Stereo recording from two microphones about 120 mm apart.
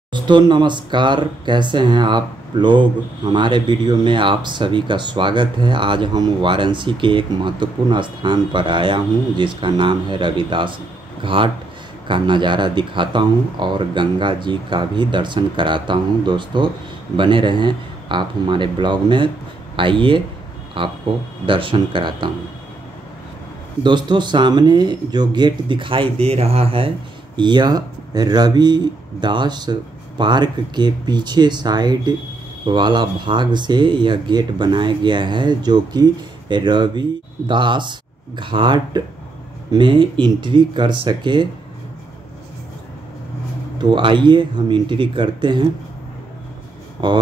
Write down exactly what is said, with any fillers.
दोस्तों नमस्कार, कैसे हैं आप लोग। हमारे वीडियो में आप सभी का स्वागत है। आज हम वाराणसी के एक महत्वपूर्ण स्थान पर आया हूं, जिसका नाम है रविदास घाट। का नज़ारा दिखाता हूं और गंगा जी का भी दर्शन कराता हूं। दोस्तों बने रहें आप हमारे ब्लॉग में, आइए आपको दर्शन कराता हूं। दोस्तों सामने जो गेट दिखाई दे रहा है, यह रविदास पार्क के पीछे साइड वाला भाग से यह गेट बनाया गया है, जो कि रविदास घाट में एंट्री कर सके। तो आइए हम एंट्री करते हैं और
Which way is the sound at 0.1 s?
40° right (ahead or behind).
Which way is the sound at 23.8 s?
40° right (ahead or behind).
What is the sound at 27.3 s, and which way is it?
Speech, 40° right (ahead or behind).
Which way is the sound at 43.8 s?
40° right (ahead or behind).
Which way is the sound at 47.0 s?
40° right (ahead or behind).